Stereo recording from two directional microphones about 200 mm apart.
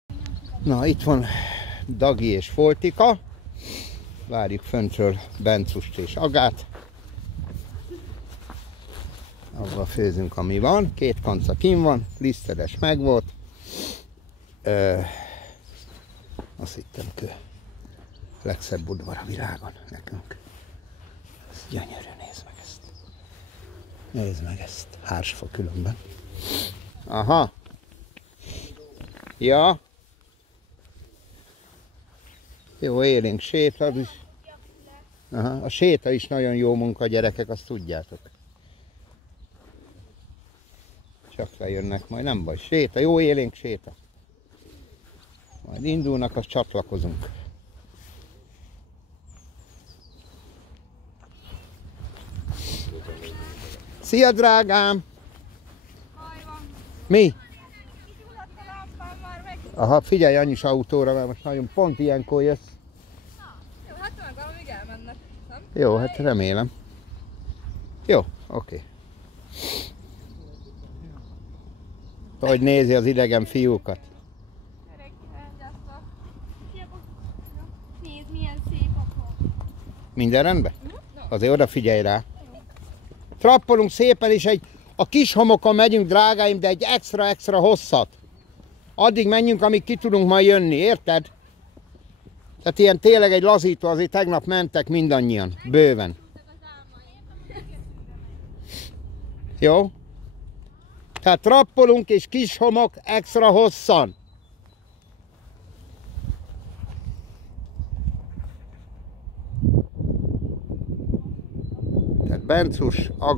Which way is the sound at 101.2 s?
40° left (ahead or behind).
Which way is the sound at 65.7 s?
15° left (ahead or behind).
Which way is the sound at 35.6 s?
35° left (ahead or behind).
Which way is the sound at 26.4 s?
30° left (ahead or behind).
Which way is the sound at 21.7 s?
25° left (ahead or behind).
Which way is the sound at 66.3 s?
30° left (ahead or behind).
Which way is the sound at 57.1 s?
30° left (ahead or behind).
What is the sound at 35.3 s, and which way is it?
Speech, 20° left (ahead or behind).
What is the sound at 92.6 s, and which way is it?
Speech, 25° left (ahead or behind).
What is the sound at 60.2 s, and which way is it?
Speech, 40° left (ahead or behind).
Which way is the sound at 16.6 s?
35° left (ahead or behind).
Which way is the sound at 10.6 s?
35° left (ahead or behind).